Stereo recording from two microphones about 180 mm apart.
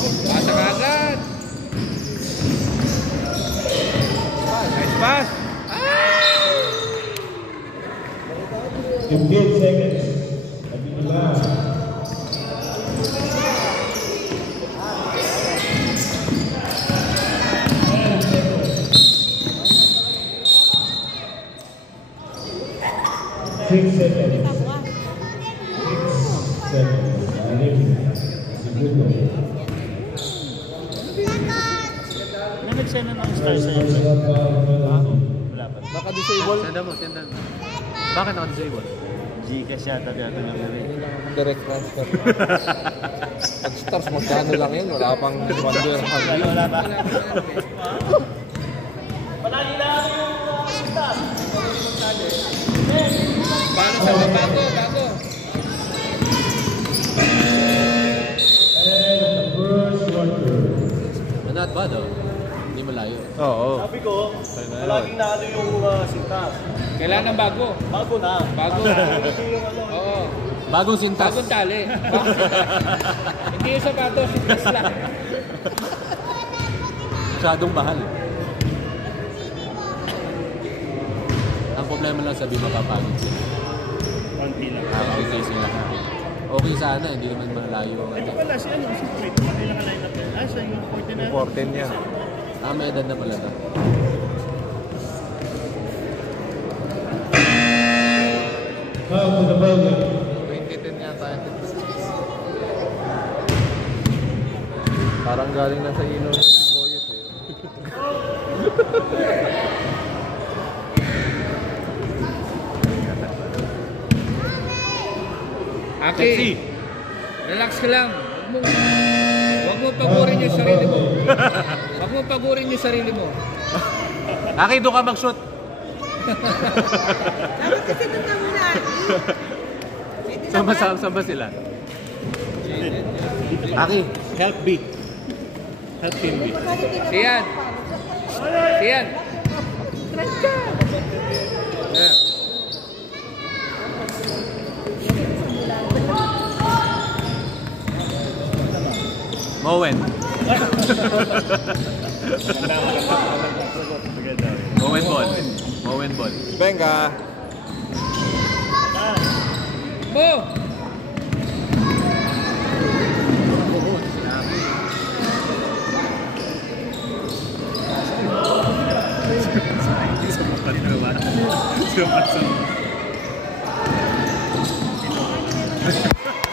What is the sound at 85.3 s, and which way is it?
A man's voice, 30° right (ahead or behind).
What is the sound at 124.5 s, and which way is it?
Speech, 5° right (ahead or behind).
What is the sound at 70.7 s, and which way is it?
A man's voice, 25° right (ahead or behind).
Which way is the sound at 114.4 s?
15° right (ahead or behind).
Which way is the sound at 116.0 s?
65° left (ahead or behind).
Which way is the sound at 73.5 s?
40° left (ahead or behind).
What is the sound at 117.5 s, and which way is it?
Speech, 60° left (ahead or behind).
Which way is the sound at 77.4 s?
25° right (ahead or behind).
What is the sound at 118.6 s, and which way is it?
Music, 25° right (ahead or behind).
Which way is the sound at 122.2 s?
60° left (ahead or behind).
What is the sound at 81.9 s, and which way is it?
Speech, 30° right (ahead or behind).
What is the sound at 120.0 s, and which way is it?
Speech, 60° left (ahead or behind).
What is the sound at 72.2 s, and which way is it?
A man's voice, 25° right (ahead or behind).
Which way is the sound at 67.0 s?
35° left (ahead or behind).